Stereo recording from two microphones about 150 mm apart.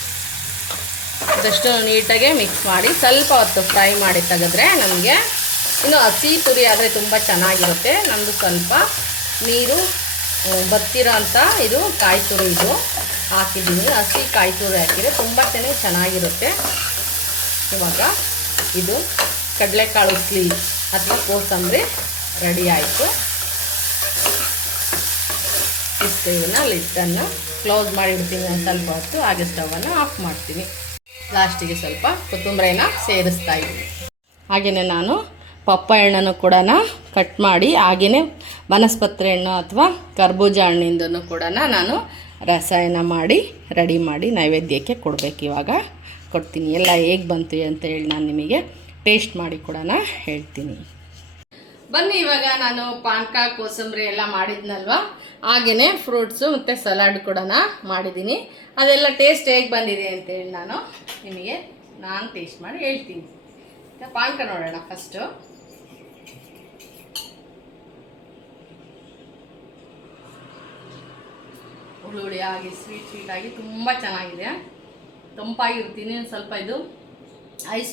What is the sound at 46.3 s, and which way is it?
A woman's voice, 60° right (ahead or behind).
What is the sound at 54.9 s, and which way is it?
A woman's voice, 30° right (ahead or behind).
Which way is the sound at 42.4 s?
45° right (ahead or behind).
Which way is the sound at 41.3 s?
20° right (ahead or behind).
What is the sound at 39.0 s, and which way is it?
A woman's voice, 45° right (ahead or behind).